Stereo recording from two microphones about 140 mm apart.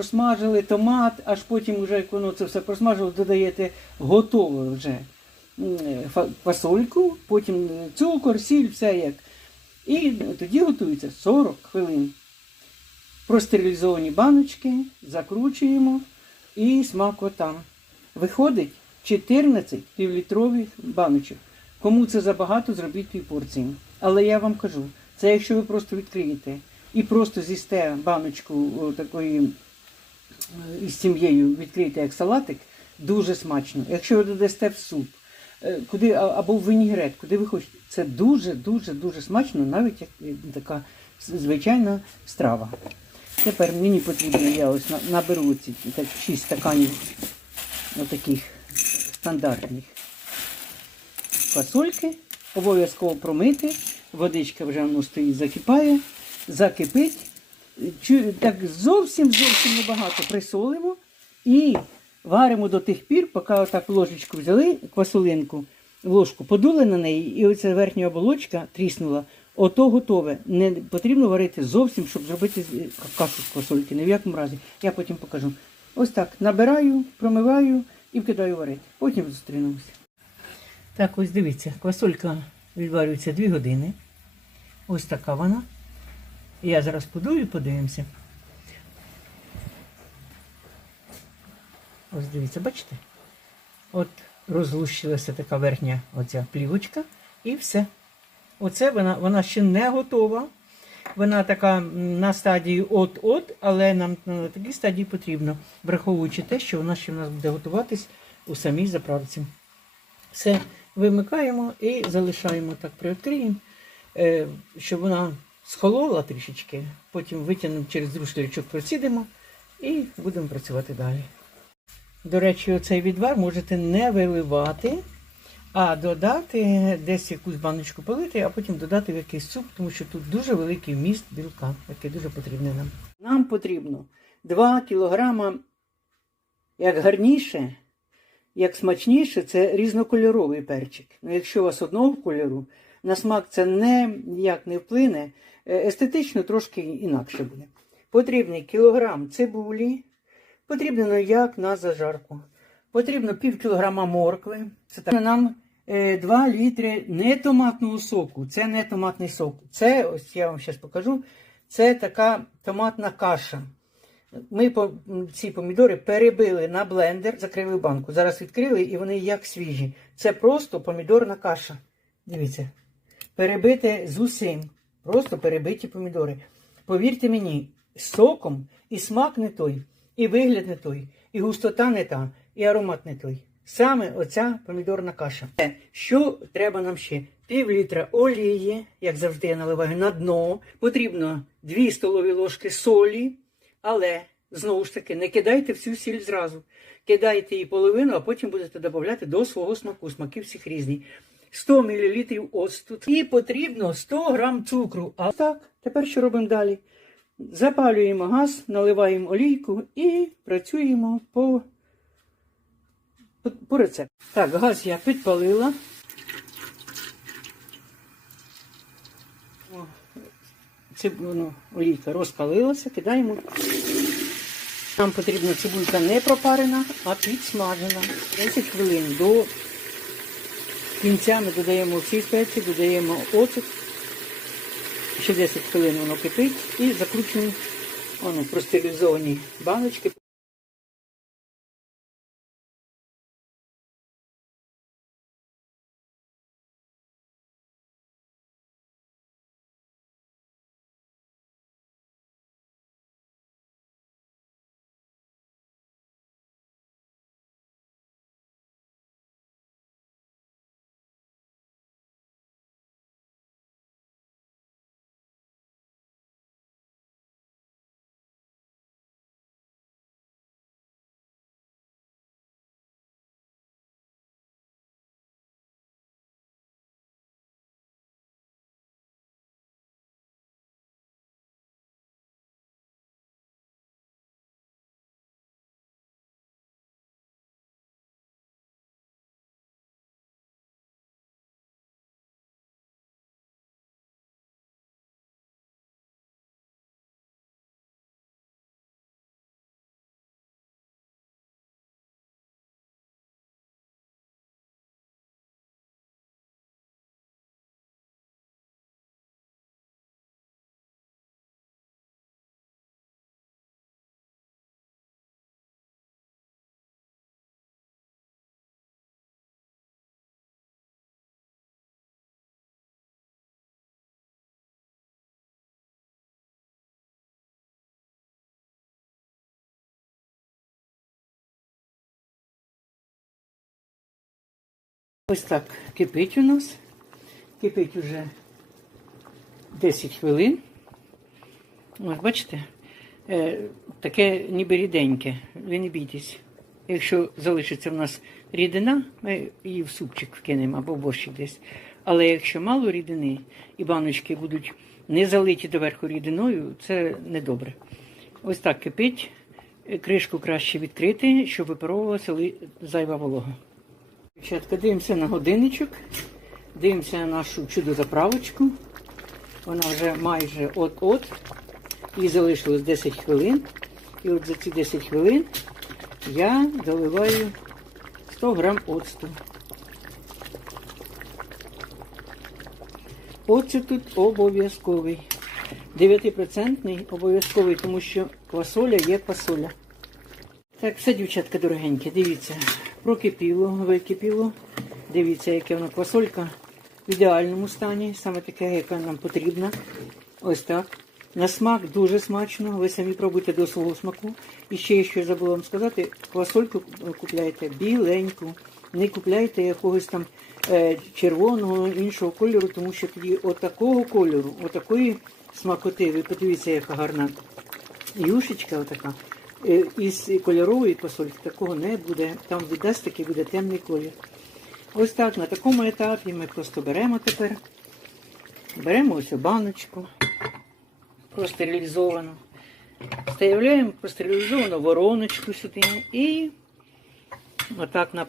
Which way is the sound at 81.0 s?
15° right (ahead or behind).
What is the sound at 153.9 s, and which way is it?
Speech, 15° right (ahead or behind).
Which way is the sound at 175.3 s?
25° left (ahead or behind).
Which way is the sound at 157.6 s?
20° right (ahead or behind).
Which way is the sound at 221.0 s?
Centre (ahead or behind).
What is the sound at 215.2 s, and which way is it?
Speech, 10° left (ahead or behind).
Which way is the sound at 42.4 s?
5° right (ahead or behind).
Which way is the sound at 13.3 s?
Centre (ahead or behind).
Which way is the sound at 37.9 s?
5° left (ahead or behind).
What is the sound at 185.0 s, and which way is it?
Speech, centre (ahead or behind).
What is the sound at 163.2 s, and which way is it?
Speech, centre (ahead or behind).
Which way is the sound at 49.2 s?
5° right (ahead or behind).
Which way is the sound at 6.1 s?
15° right (ahead or behind).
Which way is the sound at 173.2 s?
20° left (ahead or behind).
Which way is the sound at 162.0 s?
30° left (ahead or behind).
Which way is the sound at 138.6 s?
Centre (ahead or behind).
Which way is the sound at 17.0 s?
15° right (ahead or behind).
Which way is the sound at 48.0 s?
15° right (ahead or behind).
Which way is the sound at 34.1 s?
10° right (ahead or behind).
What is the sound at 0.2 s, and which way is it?
Speech, 5° right (ahead or behind).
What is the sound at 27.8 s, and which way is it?
Speech, 10° right (ahead or behind).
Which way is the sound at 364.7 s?
Centre (ahead or behind).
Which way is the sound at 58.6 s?
5° left (ahead or behind).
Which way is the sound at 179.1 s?
30° left (ahead or behind).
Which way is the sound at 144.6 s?
Centre (ahead or behind).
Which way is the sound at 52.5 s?
5° left (ahead or behind).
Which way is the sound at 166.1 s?
Centre (ahead or behind).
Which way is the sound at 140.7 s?
Centre (ahead or behind).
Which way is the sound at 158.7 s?
35° left (ahead or behind).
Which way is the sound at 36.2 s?
10° right (ahead or behind).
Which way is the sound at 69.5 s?
5° left (ahead or behind).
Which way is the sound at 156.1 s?
20° left (ahead or behind).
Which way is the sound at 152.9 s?
30° left (ahead or behind).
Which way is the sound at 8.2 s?
Centre (ahead or behind).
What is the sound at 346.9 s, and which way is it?
Speech, centre (ahead or behind).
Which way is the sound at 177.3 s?
5° right (ahead or behind).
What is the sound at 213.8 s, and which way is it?
Speech, 25° left (ahead or behind).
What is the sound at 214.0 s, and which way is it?
Speech, centre (ahead or behind).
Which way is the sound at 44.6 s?
10° right (ahead or behind).